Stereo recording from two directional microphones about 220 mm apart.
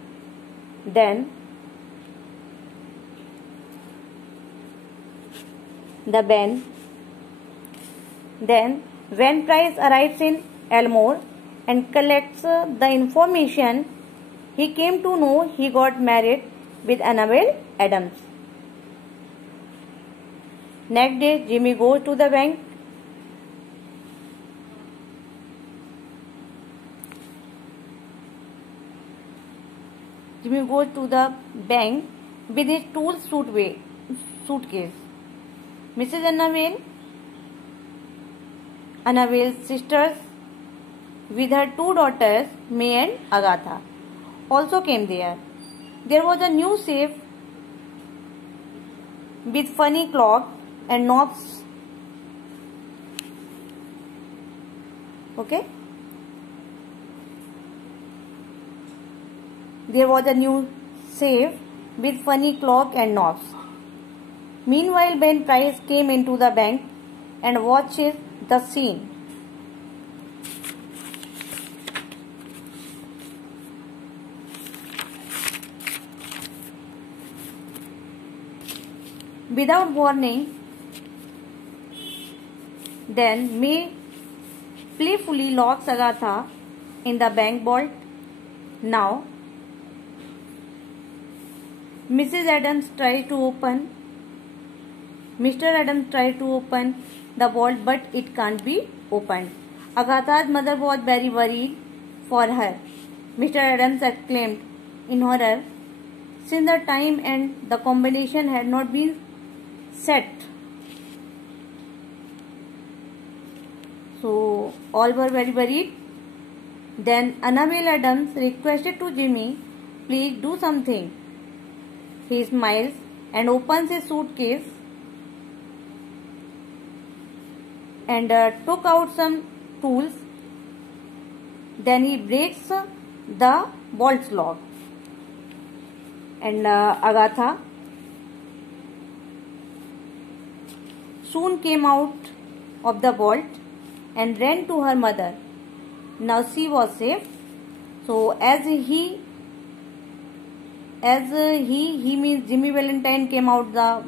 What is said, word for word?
Then the Ben. Then when Price arrives in Elmore and collects the information, he came to know he got married with Annabelle Adams. Next day, Jimmy goes to the bank. Jimmy goes to the bank with his tool suitcase. Missus Annabelle, Annabelle's sisters, with her two daughters, May and Agatha, also came there. There was a new safe with funny clock and knobs. Okay. There was a new safe with funny clock and knobs. Meanwhile, Ben Price came into the bank and watches the scene. Without warning, then May playfully locks Agatha in the bank vault. Now, Missus Adams tries to open, Mister Adams tries to open the vault, but it can't be opened. Agatha's mother was very worried for her. Mister Adams exclaimed in horror, since the time and the combination had not been set. So all were very worried. Then Annabelle Adams requested to Jimmy, please do something. He smiles and opens his suitcase and uh, took out some tools. Then he breaks the vault's lock. And uh, Agatha soon came out of the vault and ran to her mother. Now she was safe. So as he, as he, he means Jimmy Valentine came out the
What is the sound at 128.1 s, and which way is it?
A woman's voice, 15° left (ahead or behind).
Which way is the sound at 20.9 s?
Centre (ahead or behind).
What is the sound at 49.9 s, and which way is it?
A woman's voice, 20° left (ahead or behind).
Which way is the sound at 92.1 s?
10° left (ahead or behind).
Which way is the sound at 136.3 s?
10° left (ahead or behind).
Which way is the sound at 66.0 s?
15° left (ahead or behind).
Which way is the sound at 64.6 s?
15° left (ahead or behind).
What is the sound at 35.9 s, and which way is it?
A woman's voice, 20° left (ahead or behind).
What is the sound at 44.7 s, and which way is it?
A woman's voice, 20° left (ahead or behind).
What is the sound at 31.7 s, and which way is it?
A woman's voice, 15° left (ahead or behind).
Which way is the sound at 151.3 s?
15° left (ahead or behind).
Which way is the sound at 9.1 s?
5° left (ahead or behind).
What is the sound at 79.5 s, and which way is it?
A woman's voice, 15° left (ahead or behind).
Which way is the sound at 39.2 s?
20° left (ahead or behind).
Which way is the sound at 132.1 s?
15° left (ahead or behind).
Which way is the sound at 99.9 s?
15° left (ahead or behind).